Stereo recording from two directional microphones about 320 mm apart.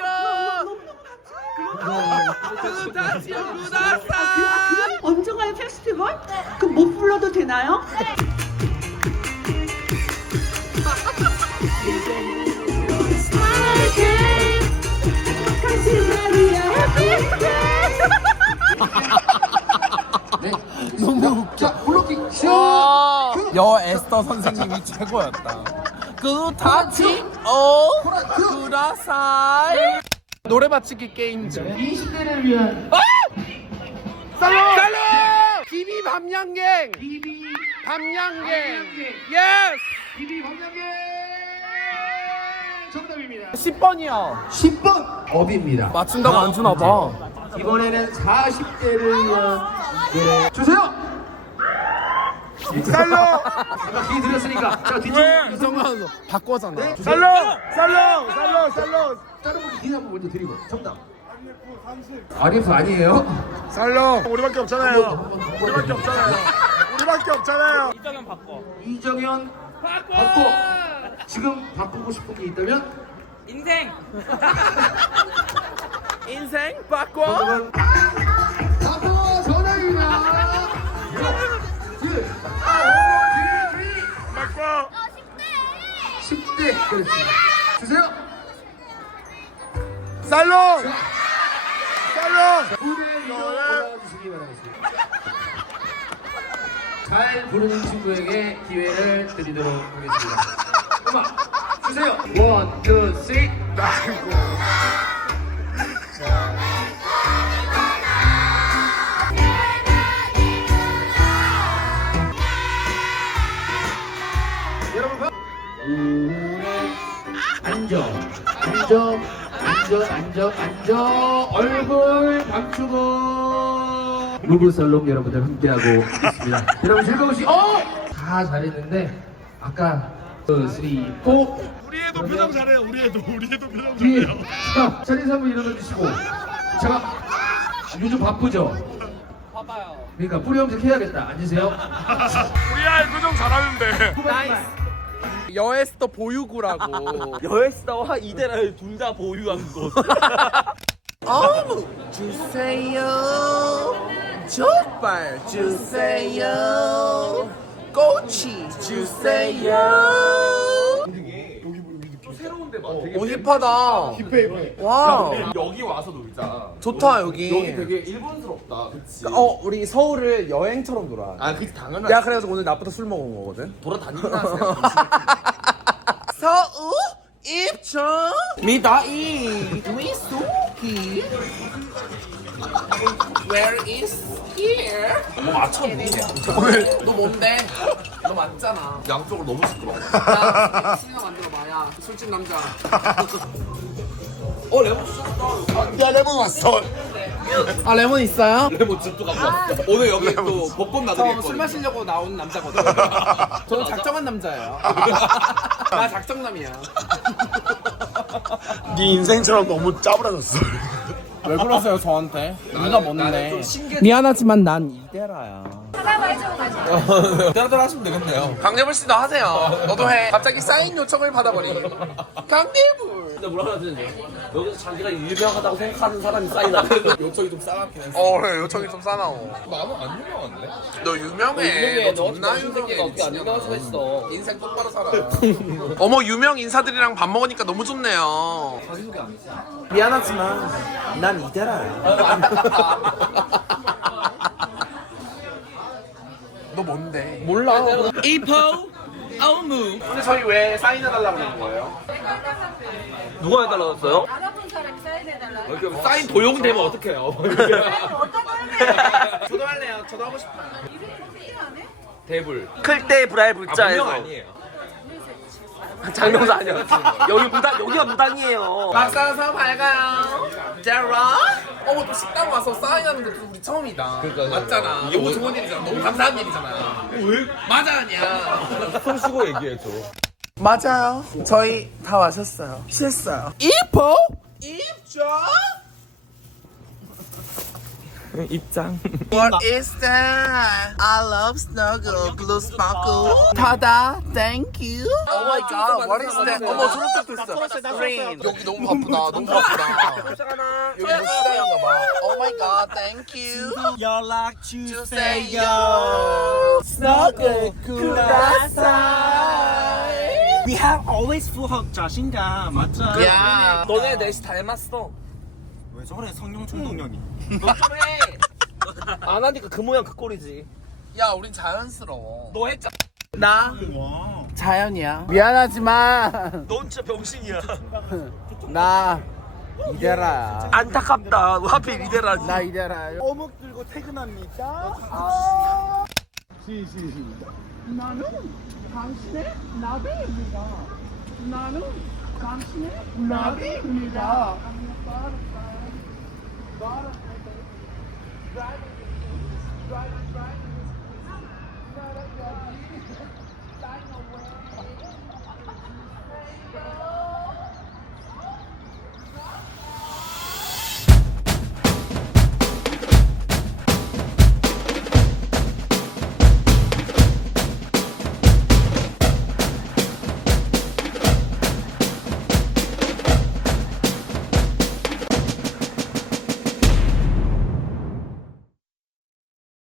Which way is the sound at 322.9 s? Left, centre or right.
Centre.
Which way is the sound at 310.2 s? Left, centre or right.
Centre.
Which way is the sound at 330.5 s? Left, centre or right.
Centre.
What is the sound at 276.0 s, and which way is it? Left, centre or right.
Speech, centre.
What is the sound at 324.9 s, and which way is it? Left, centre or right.
Speech, centre.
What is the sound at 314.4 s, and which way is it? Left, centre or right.
Speech, centre.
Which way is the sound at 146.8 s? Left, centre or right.
Centre.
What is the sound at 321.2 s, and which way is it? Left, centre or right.
Speech, centre.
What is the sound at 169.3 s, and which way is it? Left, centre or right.
Speech, centre.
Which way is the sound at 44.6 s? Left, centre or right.
Centre.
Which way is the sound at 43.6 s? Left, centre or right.
Centre.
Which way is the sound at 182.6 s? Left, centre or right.
Centre.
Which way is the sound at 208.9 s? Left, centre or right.
Centre.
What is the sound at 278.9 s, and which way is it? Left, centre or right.
Speech, centre.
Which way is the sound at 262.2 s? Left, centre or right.
Centre.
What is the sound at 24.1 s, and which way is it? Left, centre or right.
Speech, centre.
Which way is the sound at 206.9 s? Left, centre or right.
Centre.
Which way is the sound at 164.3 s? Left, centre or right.
Right.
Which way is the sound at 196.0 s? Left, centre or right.
Left.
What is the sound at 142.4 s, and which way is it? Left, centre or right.
Music, centre.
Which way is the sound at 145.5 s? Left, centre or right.
Centre.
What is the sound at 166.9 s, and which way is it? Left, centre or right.
Speech, centre.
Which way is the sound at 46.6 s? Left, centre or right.
Centre.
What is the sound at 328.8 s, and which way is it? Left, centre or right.
Speech, centre.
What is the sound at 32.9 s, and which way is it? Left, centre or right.
Speech, centre.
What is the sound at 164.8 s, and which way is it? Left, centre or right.
Speech, centre.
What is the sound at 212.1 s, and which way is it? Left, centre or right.
Speech, centre.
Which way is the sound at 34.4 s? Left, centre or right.
Centre.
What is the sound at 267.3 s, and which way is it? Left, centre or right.
Speech, centre.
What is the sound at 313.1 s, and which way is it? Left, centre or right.
Speech, right.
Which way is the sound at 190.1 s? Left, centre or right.
Centre.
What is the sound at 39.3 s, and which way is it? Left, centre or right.
Speech, centre.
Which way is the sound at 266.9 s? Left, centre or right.
Right.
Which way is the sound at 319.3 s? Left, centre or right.
Left.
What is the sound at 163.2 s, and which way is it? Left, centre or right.
Speech, centre.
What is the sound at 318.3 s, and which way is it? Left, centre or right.
Chicken, centre.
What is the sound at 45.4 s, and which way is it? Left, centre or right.
Speech, left.